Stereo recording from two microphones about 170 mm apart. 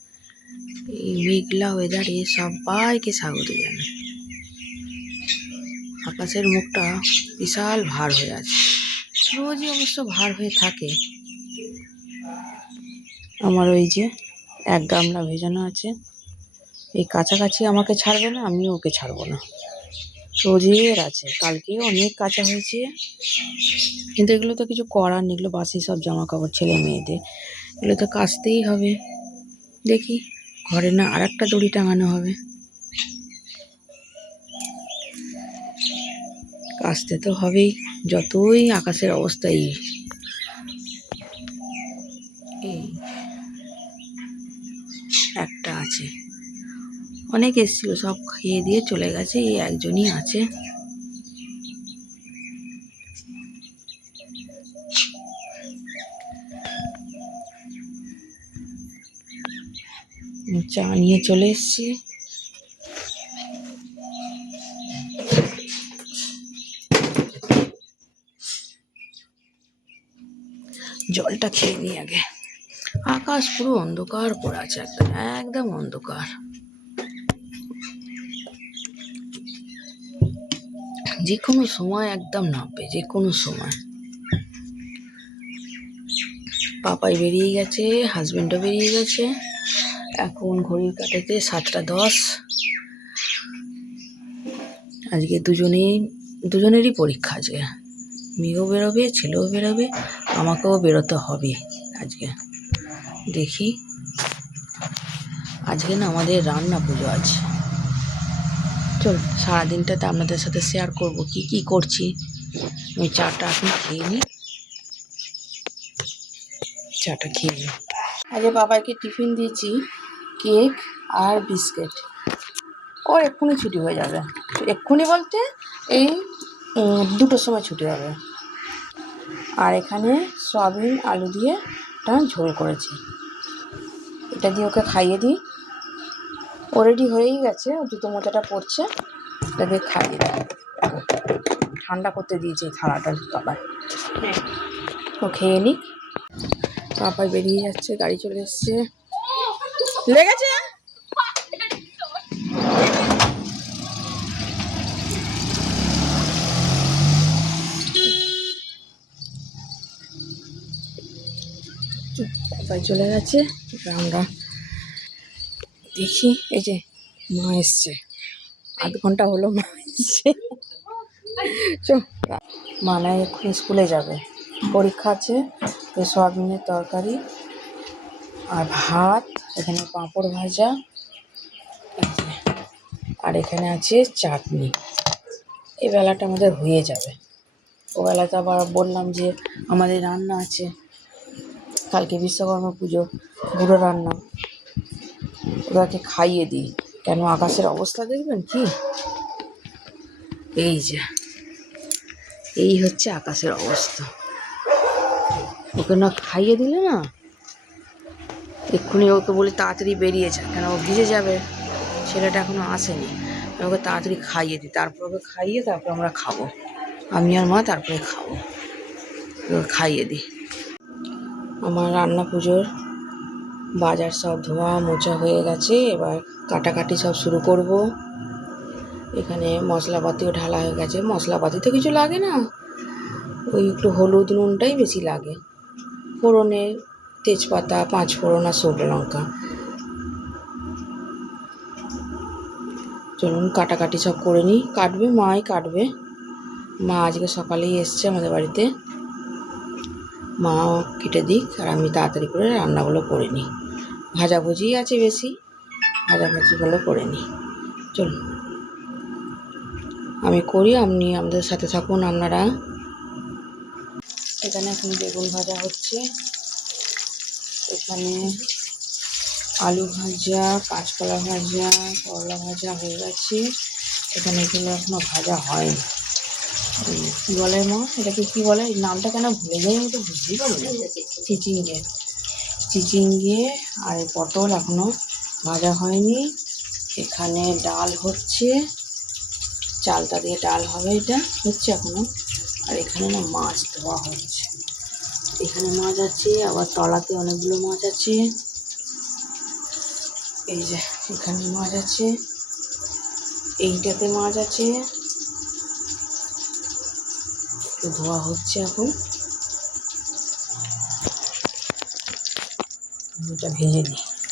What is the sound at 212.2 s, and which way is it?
Speech, centre (ahead or behind).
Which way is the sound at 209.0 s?
15° left (ahead or behind).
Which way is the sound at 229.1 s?
Centre (ahead or behind).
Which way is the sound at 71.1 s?
Centre (ahead or behind).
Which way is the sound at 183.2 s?
10° right (ahead or behind).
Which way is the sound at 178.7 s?
15° right (ahead or behind).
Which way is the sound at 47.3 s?
10° right (ahead or behind).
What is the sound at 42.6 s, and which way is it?
Music, centre (ahead or behind).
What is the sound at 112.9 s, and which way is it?
Speech, 5° left (ahead or behind).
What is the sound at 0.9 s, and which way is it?
Speech, centre (ahead or behind).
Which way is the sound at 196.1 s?
5° right (ahead or behind).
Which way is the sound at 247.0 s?
Centre (ahead or behind).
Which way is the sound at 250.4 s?
Centre (ahead or behind).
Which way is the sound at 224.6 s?
Centre (ahead or behind).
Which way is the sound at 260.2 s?
Centre (ahead or behind).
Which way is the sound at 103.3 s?
5° right (ahead or behind).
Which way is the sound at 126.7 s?
5° right (ahead or behind).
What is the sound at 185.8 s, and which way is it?
Speech, centre (ahead or behind).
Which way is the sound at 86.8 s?
10° right (ahead or behind).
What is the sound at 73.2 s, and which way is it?
Speech, 5° right (ahead or behind).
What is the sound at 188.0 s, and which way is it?
Speech, 25° right (ahead or behind).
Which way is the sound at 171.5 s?
10° right (ahead or behind).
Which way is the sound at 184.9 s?
20° right (ahead or behind).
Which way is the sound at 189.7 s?
55° right (ahead or behind).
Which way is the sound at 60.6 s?
40° right (ahead or behind).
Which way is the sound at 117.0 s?
Centre (ahead or behind).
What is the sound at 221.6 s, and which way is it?
Speech, 5° right (ahead or behind).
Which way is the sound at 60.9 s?
50° right (ahead or behind).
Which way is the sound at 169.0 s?
35° right (ahead or behind).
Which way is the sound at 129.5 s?
10° right (ahead or behind).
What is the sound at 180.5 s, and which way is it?
Speech, 5° right (ahead or behind).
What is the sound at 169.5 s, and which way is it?
Speech, 15° right (ahead or behind).